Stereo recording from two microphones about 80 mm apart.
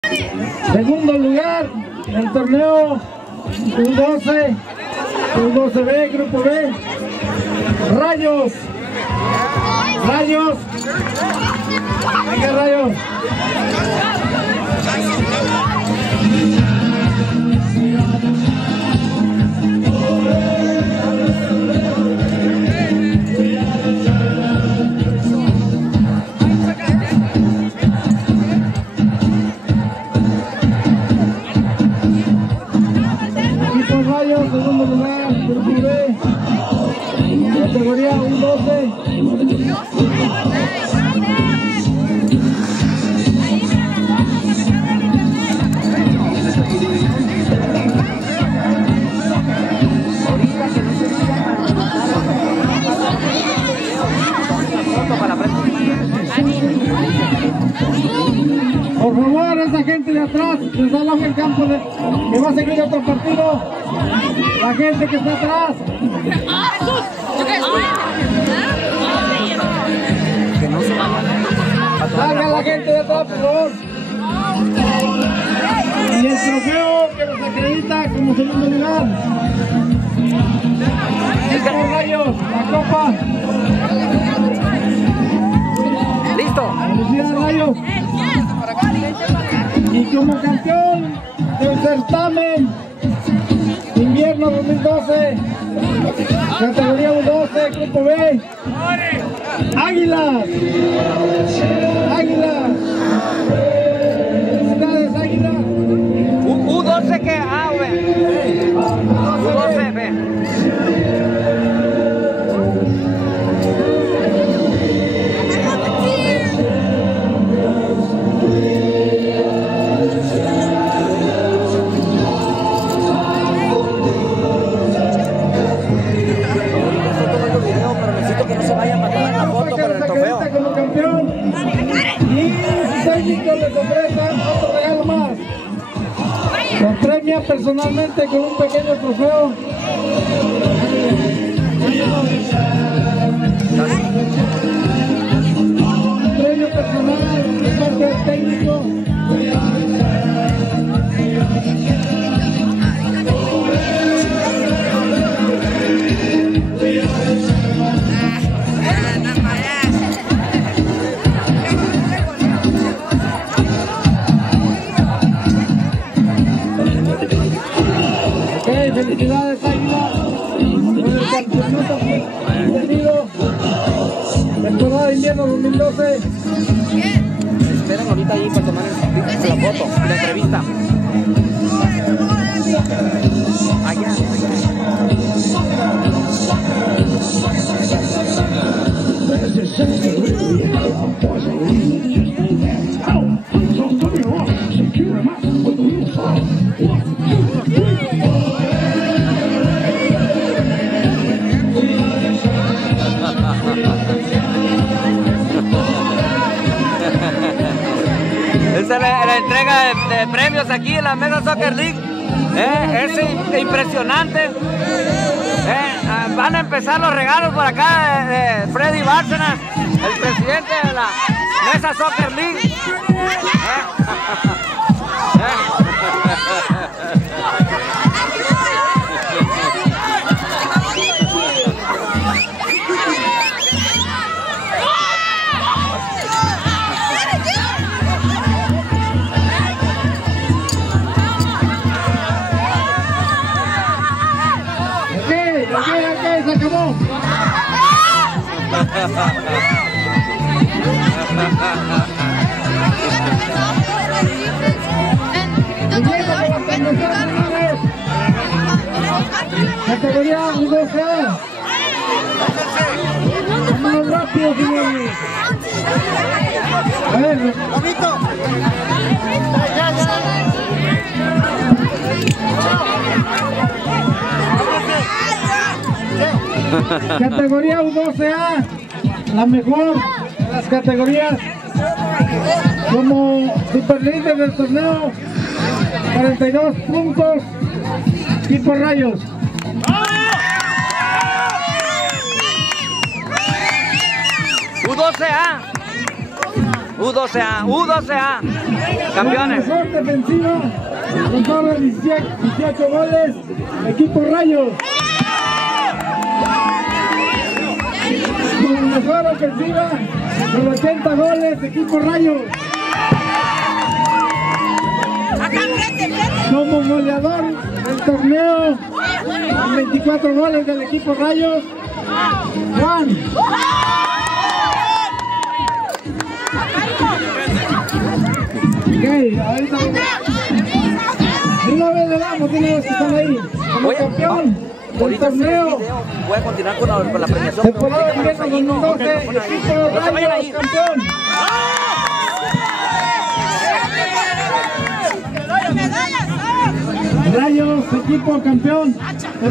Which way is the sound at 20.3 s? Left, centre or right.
Right.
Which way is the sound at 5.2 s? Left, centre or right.
Centre.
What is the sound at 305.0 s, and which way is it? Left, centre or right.
Music, centre.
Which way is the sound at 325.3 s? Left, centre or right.
Left.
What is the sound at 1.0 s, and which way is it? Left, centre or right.
A man's voice, centre.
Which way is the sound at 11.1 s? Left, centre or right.
Centre.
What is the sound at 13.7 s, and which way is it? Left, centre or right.
Speech, centre.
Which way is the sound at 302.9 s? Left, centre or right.
Right.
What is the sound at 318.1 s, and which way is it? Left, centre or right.
Speech, left.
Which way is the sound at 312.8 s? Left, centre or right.
Centre.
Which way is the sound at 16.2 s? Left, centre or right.
Centre.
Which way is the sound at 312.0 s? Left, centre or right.
Right.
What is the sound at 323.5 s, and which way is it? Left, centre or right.
Crowd, centre.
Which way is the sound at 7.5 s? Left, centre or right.
Centre.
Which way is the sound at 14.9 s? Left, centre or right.
Centre.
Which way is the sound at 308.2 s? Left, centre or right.
Centre.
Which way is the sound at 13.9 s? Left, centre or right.
Left.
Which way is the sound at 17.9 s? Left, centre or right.
Centre.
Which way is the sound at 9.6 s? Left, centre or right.
Centre.